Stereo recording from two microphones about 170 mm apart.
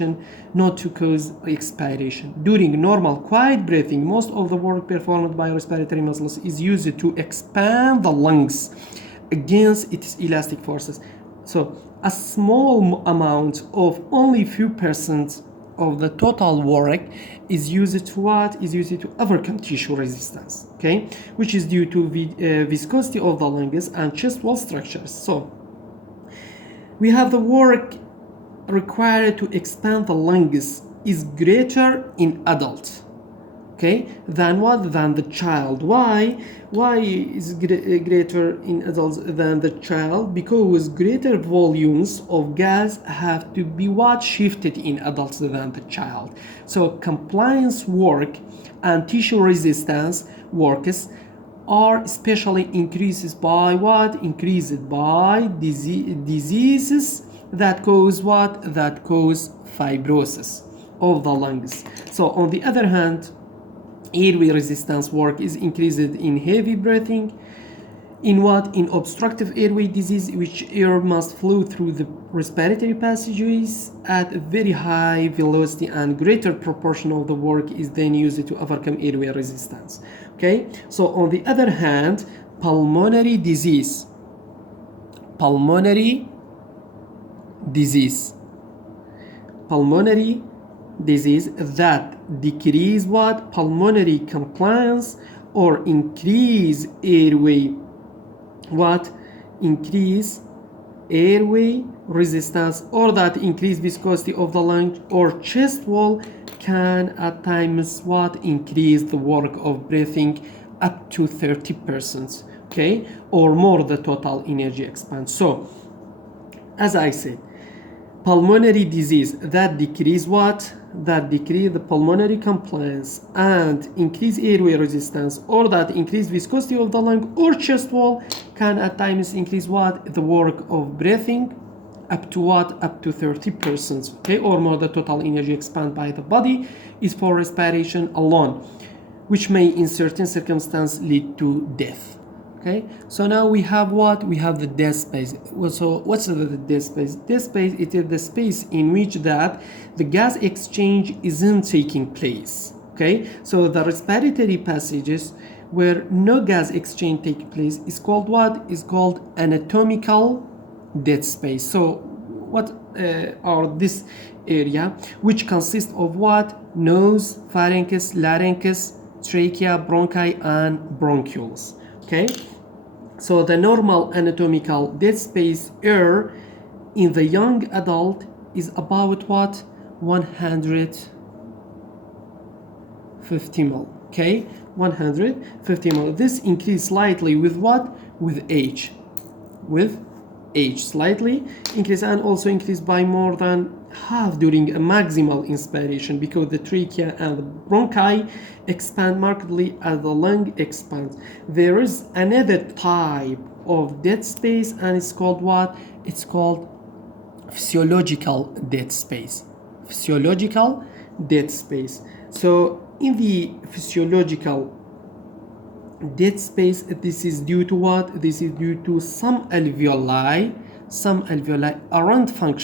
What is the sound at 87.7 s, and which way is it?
A woman's voice, 55° right (ahead or behind).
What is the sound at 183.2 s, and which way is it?
Speech, 60° right (ahead or behind).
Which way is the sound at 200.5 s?
60° right (ahead or behind).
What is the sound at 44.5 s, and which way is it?
Speech, 60° right (ahead or behind).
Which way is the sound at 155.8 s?
60° right (ahead or behind).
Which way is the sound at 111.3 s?
55° right (ahead or behind).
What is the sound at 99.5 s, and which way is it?
Speech, 60° right (ahead or behind).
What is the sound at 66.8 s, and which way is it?
A woman's voice, 60° right (ahead or behind).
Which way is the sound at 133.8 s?
60° right (ahead or behind).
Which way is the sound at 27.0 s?
60° right (ahead or behind).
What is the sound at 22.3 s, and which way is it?
Speech, 60° right (ahead or behind).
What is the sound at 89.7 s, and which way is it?
Speech, 60° right (ahead or behind).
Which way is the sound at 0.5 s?
60° right (ahead or behind).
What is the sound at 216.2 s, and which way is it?
Speech, 60° right (ahead or behind).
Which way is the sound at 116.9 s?
60° right (ahead or behind).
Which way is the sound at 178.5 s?
60° right (ahead or behind).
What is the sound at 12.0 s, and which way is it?
Speech, 60° right (ahead or behind).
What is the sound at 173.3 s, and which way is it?
Speech, 60° right (ahead or behind).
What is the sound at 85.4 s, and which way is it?
A woman's voice, 65° right (ahead or behind).